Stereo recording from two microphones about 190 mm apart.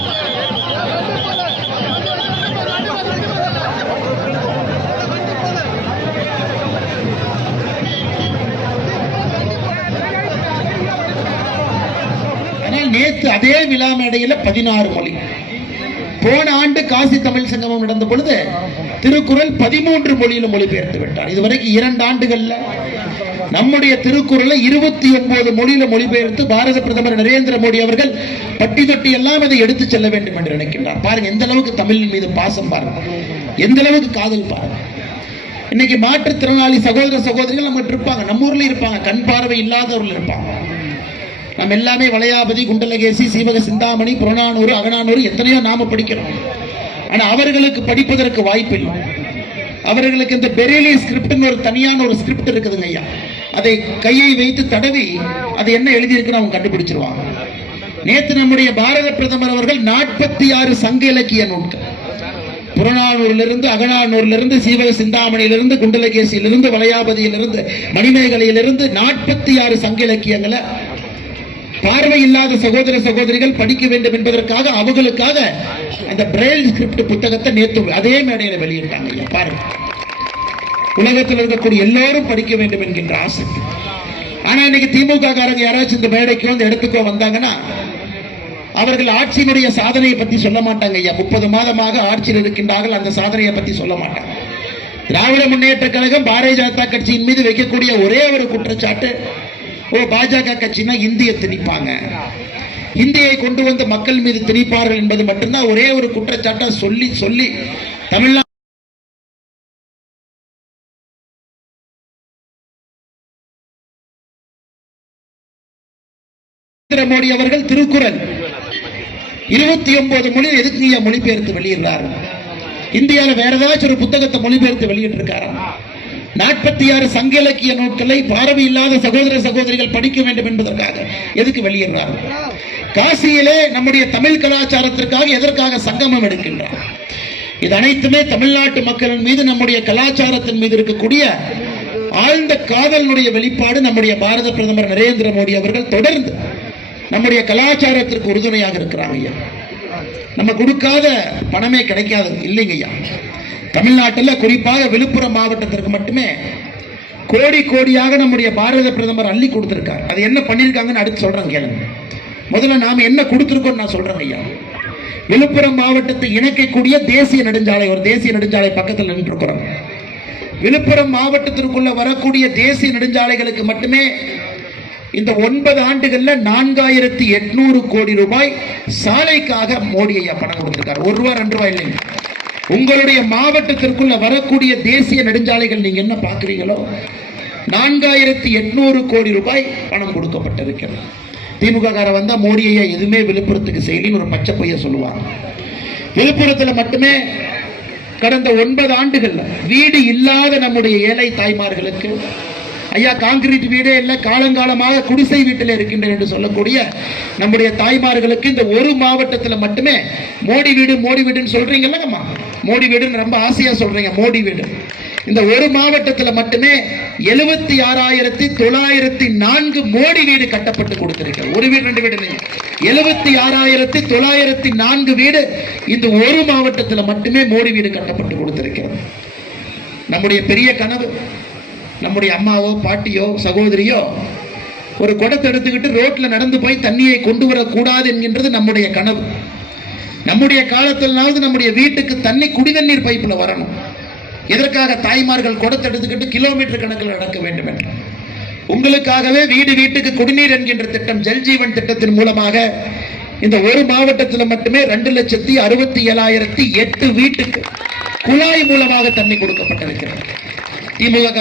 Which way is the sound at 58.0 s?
60° left (ahead or behind).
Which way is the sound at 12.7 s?
65° left (ahead or behind).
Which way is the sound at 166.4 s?
60° left (ahead or behind).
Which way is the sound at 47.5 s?
65° left (ahead or behind).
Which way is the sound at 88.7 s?
65° left (ahead or behind).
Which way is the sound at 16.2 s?
65° left (ahead or behind).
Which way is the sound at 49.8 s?
60° left (ahead or behind).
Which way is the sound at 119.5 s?
65° left (ahead or behind).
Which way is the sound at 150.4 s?
60° left (ahead or behind).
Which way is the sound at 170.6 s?
55° left (ahead or behind).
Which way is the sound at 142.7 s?
65° left (ahead or behind).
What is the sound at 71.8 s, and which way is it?
A man's voice, 60° left (ahead or behind).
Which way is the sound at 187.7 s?
60° left (ahead or behind).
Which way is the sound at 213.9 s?
50° left (ahead or behind).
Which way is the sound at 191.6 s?
60° left (ahead or behind).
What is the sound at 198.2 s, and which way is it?
A man's voice, 55° left (ahead or behind).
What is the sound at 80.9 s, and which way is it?
A man's voice, 60° left (ahead or behind).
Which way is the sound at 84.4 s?
60° left (ahead or behind).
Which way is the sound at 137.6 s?
65° left (ahead or behind).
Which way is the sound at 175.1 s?
60° left (ahead or behind).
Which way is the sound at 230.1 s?
50° left (ahead or behind).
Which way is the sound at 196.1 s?
45° left (ahead or behind).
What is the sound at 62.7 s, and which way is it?
A man's voice, 65° left (ahead or behind).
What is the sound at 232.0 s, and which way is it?
A man's voice, 50° left (ahead or behind).